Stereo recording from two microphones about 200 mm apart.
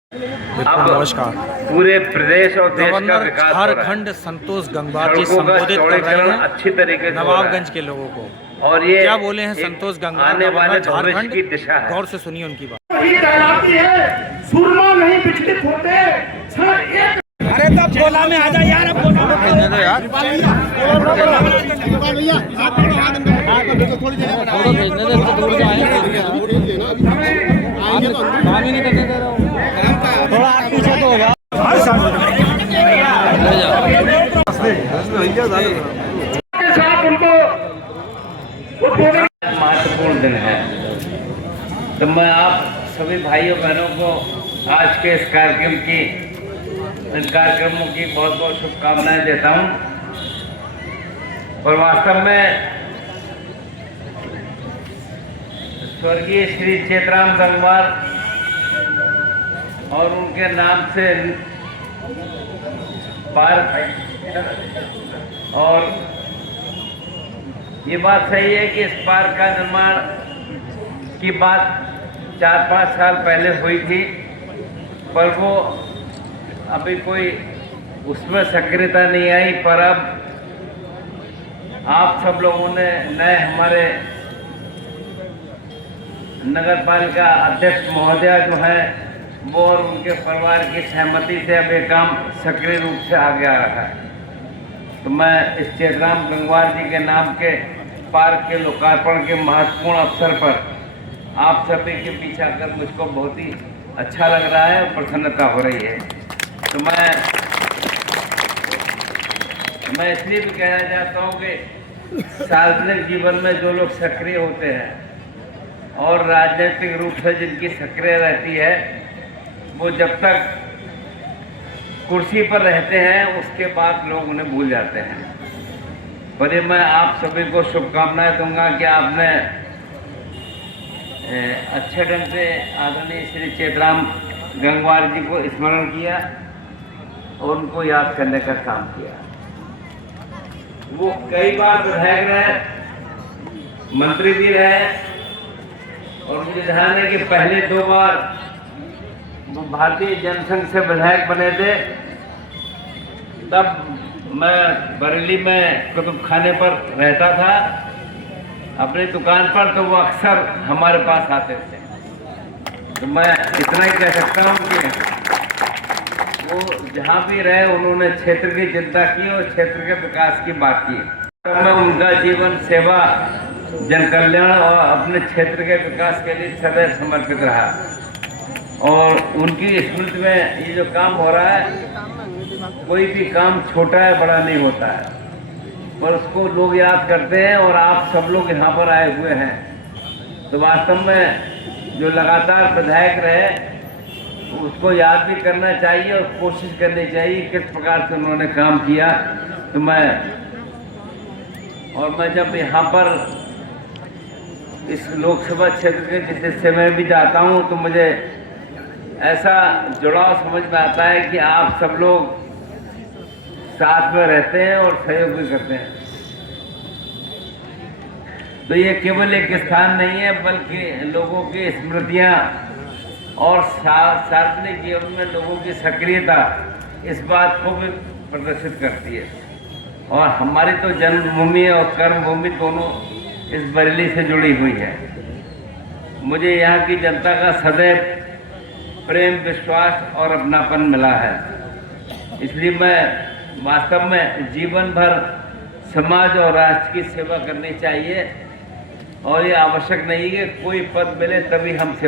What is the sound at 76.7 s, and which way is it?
A man's voice, 60° right (ahead or behind).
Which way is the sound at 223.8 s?
55° right (ahead or behind).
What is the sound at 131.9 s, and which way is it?
A man's voice, 50° right (ahead or behind).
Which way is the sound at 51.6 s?
55° right (ahead or behind).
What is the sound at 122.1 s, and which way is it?
A man's voice, 50° right (ahead or behind).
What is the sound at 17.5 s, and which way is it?
Speech, 45° right (ahead or behind).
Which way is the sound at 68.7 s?
60° right (ahead or behind).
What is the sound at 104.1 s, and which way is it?
A man's voice, 50° right (ahead or behind).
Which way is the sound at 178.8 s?
50° right (ahead or behind).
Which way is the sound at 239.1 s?
50° right (ahead or behind).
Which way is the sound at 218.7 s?
55° right (ahead or behind).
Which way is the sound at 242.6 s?
50° right (ahead or behind).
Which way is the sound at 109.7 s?
60° right (ahead or behind).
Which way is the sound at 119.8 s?
50° right (ahead or behind).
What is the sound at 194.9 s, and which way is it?
A man's voice, 55° right (ahead or behind).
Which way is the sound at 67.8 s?
60° right (ahead or behind).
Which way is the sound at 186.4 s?
50° right (ahead or behind).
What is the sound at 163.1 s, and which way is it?
A man's voice, 55° right (ahead or behind).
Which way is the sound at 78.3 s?
55° right (ahead or behind).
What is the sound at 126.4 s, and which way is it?
A man's voice, 50° right (ahead or behind).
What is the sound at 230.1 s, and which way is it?
A man's voice, 55° right (ahead or behind).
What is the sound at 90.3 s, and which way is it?
A man's voice, 55° right (ahead or behind).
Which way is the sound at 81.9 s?
55° right (ahead or behind).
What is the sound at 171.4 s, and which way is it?
A man's voice, 55° right (ahead or behind).